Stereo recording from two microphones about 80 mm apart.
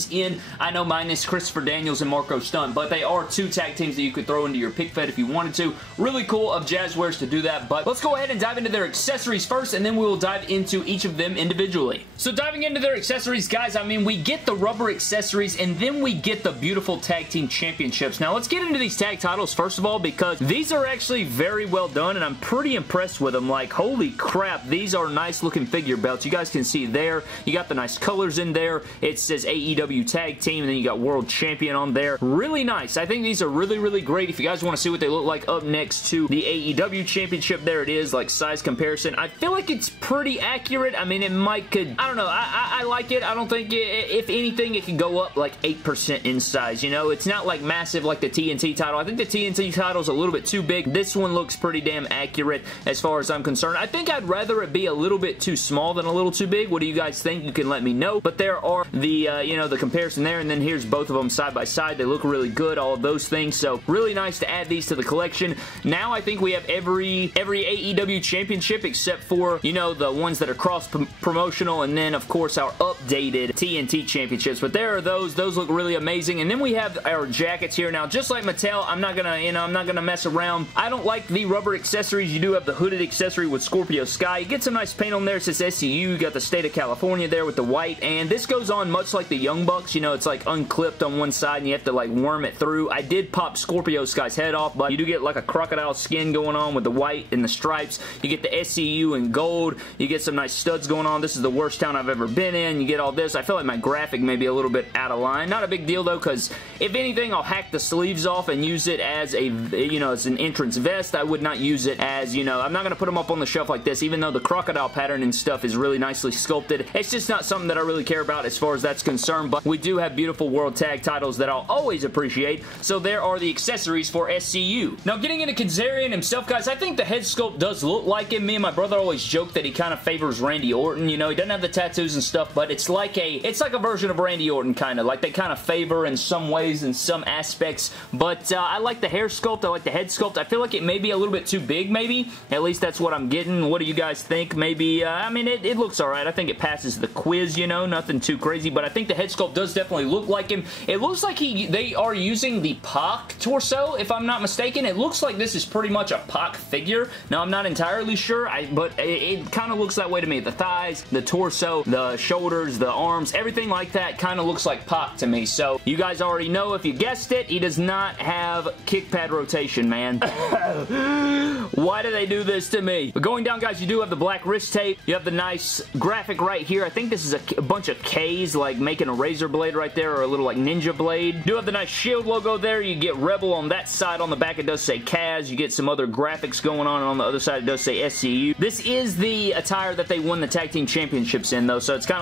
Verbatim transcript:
in. I know minus Christopher Daniels and Marco Stunt, but they are two tag teams that you could throw into your pick fed if you wanted to. Really cool of Jazzwares to do that, but let's go ahead and dive into their accessories first, and then we will dive into each of them individually. So diving into their accessories, guys, I mean, we get the rubber accessories, and then we get the beautiful tag team championships. Now, let's get into these tag titles first of all, because these are actually very well done, and I'm pretty impressed with them. Like, holy crap, these are nice looking figure belts. You guys can see there, you got the nice colors in there. It says A E W Tag Team, and then you got World Champion on there. Really nice. I think these are really, really great. If you guys want to see what they look like up next to the A E W Championship, there it is, like size comparison. I feel like it's pretty accurate. I mean, it might could, I don't know, I, I, I like it. I don't think, it, if anything, it could go up like eight percent in size, you know? It's not like massive like the T N T title. I think the T N T title is a little bit too big. This one looks pretty damn accurate as far as I'm concerned. I think I'd rather it be a little bit too small than a little too big. What do you guys think? You can let me know. But there are the, uh, you know, the comparison there, and then here's both of them side by side. They look really good, all of those things, so really nice to add these to the collection. Now I think we have every every A E W championship except for, you know, the ones that are cross-promotional, and then, of course, our updated T N T championships. But there are those. Those look really amazing. And then we have our jackets here. Now, just like Mattel, I'm not gonna, you know, I'm not gonna mess around. I don't like the rubber accessories. You do have the hooded accessory with Scorpio Sky. You get some nice paint on there. It says S C U. You got the state of California there with the white, and this goes on much like the Young Bucks. You know, it's like unclipped on one side, and you have to, like, worm it through. I did pop Scorpio Sky's head off, but you do get, like, a crocodile skin going on with the white and the stripes. You get the S C U in gold. You get some nice studs going on. This is the worst town I've ever been in. You get all this. I feel like my graphic may be a little bit out of line. Not a big deal, though, because if anything, I'll hack the sleeves off and use it as a, you know, as an entrance vest. I would not use it as, you know, I'm not going to put them up on the shelf like this, even though the crocodile pattern and stuff is really nicely sculpted. It's just not something that I really care about as far as that's concerned, but we do have beautiful World Tag titles that I'll always appreciate, so there are the accessories for S C U. Now, getting into Kazarian himself, guys, I think the head sculpt does look like him. Me and my brother always joke that he kind of favors Randy Orton. You know, he doesn't have the tattoos and stuff, but it's like a, it's like a version of Randy Orton, kind of. Like, they kind of favor in some ways, in some aspects, but uh, I like the hair sculpt. I like the head sculpt. I feel like it may be a little bit too big, maybe. At least that's what I'm getting. What do you guys think? Maybe, uh, I mean, it, it looks alright. I think it passes the quiz, you know, nothing too crazy, but I think the head sculpt does definitely look like him. It looks like he they are using the Pac torso, if I'm not mistaken. It looks like this is pretty much a Pac figure. Now, I'm not entirely sure, I, but it, it kind of looks that way to me. The thighs, the torso, the shoulders, the arms, everything like that kind of looks like Pac to me. So, you guys already know, if you guessed it, he does not have kick pad rotation, man. Why do they do this to me? But going down, guys, you do have the black wrist tape. You have the nice graphic right here. I think this is a, a bunch of K's, like making a razor blade right there, or a little like ninja blade. You do have the nice Shield logo there. You get Rebel on that side. On the back, it does say Kaz. You get some other graphics going on, and on the other side, it does say S C U. This is the attire that they won the Tag Team Championships in, though, so it's kind of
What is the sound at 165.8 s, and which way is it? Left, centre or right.
Speech, centre.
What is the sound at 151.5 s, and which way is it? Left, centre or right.
Speech, centre.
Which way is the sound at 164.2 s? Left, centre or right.
Centre.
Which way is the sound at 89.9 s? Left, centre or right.
Centre.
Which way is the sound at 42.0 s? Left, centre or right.
Centre.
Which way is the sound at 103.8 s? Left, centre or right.
Centre.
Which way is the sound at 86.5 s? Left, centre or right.
Centre.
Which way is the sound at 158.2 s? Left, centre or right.
Centre.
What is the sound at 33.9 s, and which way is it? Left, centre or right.
Speech, centre.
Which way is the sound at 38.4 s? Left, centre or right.
Centre.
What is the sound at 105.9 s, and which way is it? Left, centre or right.
Speech, centre.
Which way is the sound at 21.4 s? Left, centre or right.
Centre.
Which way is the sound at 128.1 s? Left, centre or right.
Centre.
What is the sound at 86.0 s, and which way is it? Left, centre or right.
Speech, left.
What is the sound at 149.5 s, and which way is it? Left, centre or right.
Speech, centre.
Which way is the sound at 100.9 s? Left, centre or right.
Centre.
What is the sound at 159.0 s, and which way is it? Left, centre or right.
Speech, left.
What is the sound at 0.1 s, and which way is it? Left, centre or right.
Speech, centre.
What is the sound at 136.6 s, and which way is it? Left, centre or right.
Speech, centre.